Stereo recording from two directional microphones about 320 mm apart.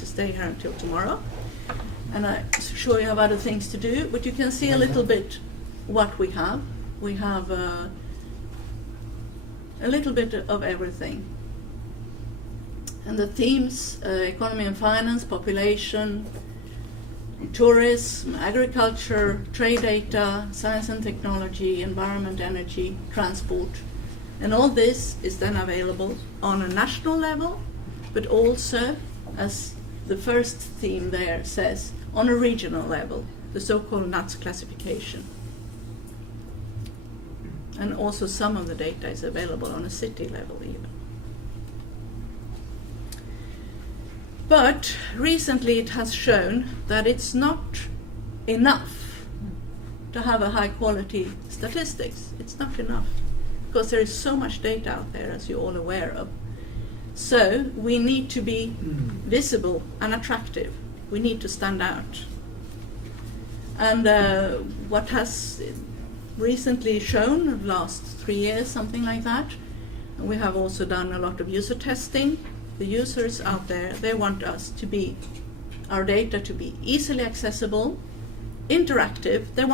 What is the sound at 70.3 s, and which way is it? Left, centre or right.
A woman's voice, left.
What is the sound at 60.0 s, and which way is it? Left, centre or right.
A woman's voice, left.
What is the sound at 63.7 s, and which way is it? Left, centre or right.
A woman's voice, left.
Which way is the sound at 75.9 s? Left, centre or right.
Left.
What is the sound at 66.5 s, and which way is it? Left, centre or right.
A woman's voice, left.